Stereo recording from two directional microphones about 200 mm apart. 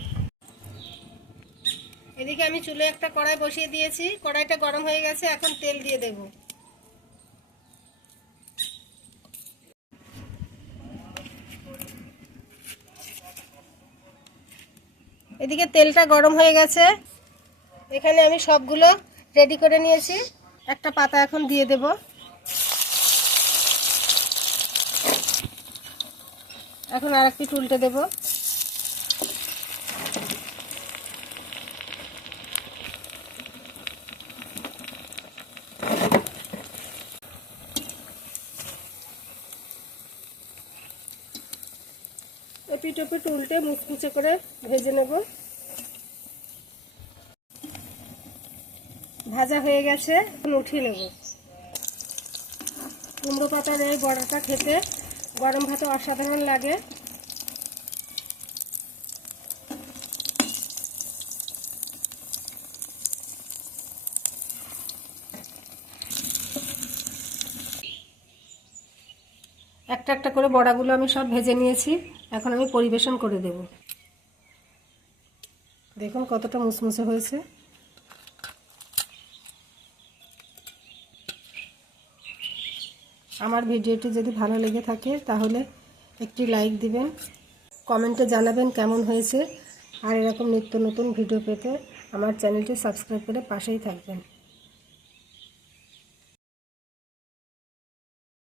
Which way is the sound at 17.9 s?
50° left (ahead or behind).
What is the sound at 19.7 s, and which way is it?
A woman's voice, 50° left (ahead or behind).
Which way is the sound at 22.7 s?
20° left (ahead or behind).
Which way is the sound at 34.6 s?
10° left (ahead or behind).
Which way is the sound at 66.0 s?
10° left (ahead or behind).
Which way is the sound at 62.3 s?
10° left (ahead or behind).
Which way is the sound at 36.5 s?
45° left (ahead or behind).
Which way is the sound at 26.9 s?
25° left (ahead or behind).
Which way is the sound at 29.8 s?
35° left (ahead or behind).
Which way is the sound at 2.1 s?
60° left (ahead or behind).